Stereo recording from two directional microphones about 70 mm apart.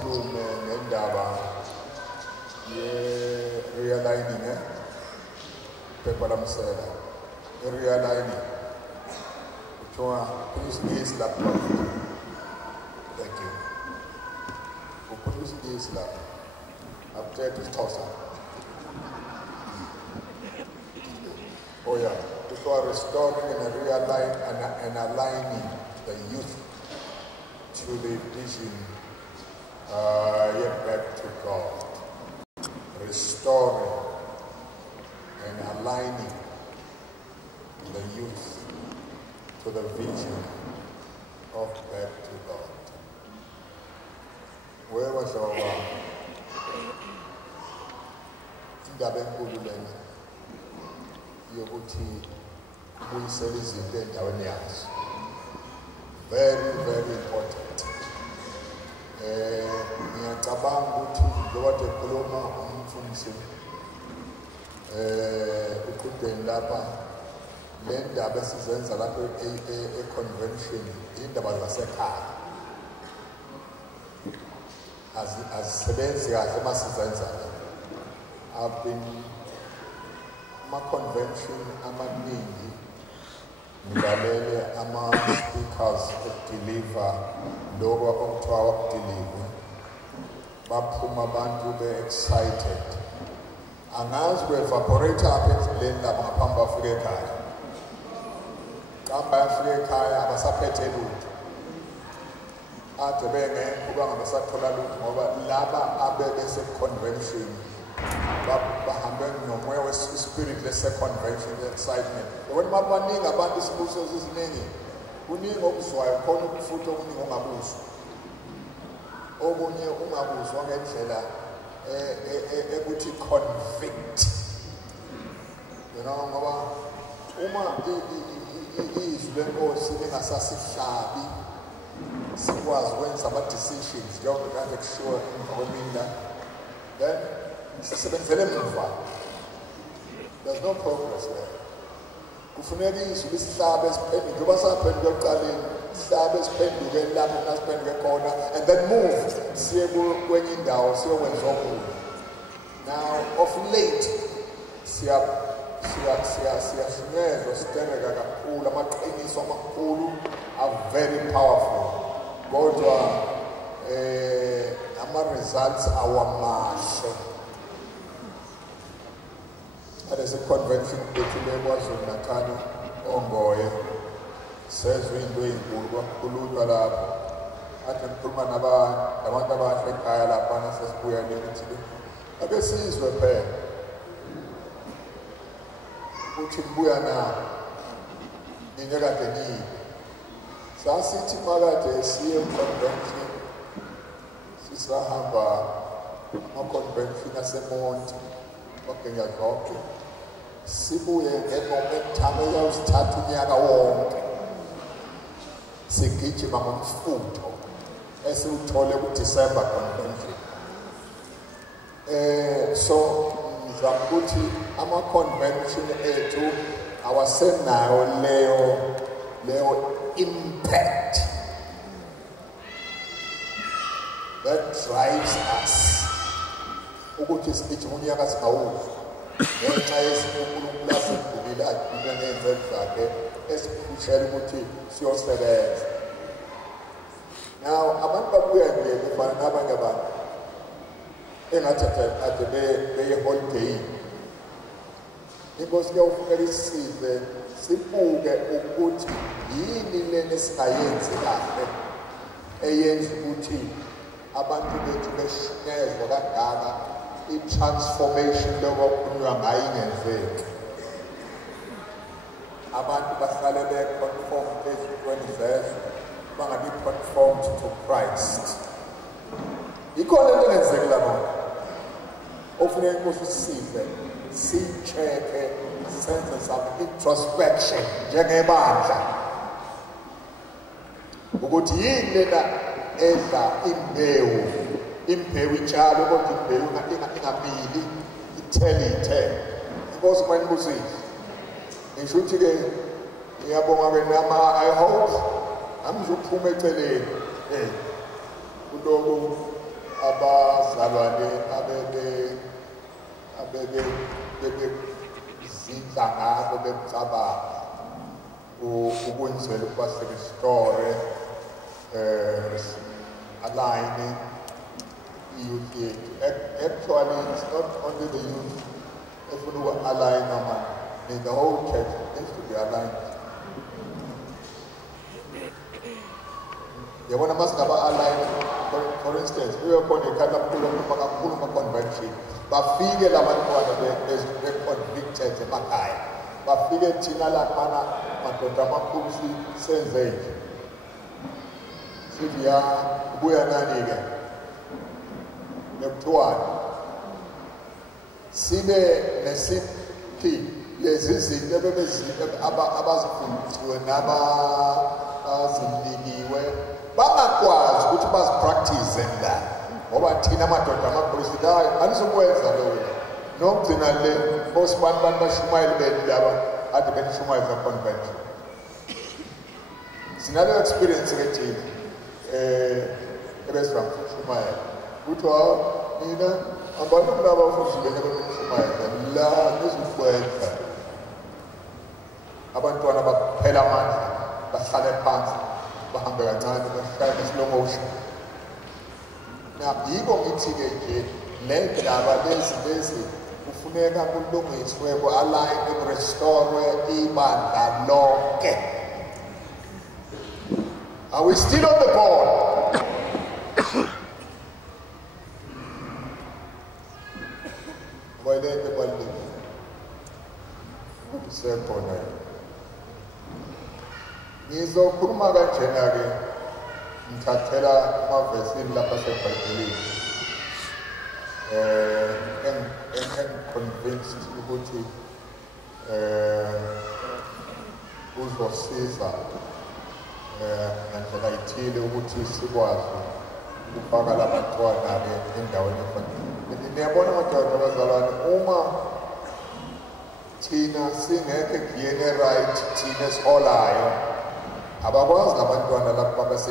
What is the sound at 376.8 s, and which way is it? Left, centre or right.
Speech, right.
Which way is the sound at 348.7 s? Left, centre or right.
Centre.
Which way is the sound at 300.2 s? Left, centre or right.
Centre.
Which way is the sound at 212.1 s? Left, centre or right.
Centre.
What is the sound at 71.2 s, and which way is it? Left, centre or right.
A man's voice, centre.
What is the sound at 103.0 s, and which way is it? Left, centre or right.
A man's voice, centre.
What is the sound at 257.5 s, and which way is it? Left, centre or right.
A man's voice, centre.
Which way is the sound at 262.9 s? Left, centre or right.
Centre.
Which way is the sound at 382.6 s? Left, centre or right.
Centre.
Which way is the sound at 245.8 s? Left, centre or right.
Centre.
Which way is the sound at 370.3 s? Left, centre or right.
Centre.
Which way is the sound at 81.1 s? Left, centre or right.
Centre.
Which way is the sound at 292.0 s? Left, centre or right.
Centre.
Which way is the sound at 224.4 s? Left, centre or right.
Centre.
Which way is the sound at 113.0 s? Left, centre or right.
Centre.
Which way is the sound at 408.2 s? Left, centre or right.
Centre.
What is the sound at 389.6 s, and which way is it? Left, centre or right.
A man's voice, centre.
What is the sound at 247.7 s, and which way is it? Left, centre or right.
Speech, centre.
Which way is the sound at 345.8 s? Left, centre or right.
Centre.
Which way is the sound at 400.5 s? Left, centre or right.
Centre.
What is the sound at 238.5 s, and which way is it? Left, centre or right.
A man's voice, centre.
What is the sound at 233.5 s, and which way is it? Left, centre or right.
A man's voice, centre.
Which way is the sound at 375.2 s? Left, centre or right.
Centre.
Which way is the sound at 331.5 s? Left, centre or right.
Centre.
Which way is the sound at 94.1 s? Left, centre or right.
Centre.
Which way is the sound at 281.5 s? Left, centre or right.
Centre.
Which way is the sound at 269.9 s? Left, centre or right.
Centre.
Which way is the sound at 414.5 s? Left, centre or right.
Centre.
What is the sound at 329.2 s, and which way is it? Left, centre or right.
Speech, centre.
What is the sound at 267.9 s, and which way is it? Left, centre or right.
A man's voice, centre.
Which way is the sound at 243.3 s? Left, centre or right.
Centre.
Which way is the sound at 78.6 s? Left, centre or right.
Centre.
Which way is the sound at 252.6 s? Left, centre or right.
Centre.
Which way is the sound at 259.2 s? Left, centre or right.
Centre.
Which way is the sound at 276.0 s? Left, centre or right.
Centre.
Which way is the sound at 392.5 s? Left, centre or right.
Centre.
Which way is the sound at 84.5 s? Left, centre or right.
Centre.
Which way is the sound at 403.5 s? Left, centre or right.
Centre.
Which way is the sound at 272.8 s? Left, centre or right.
Centre.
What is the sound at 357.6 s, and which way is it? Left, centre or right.
Music, centre.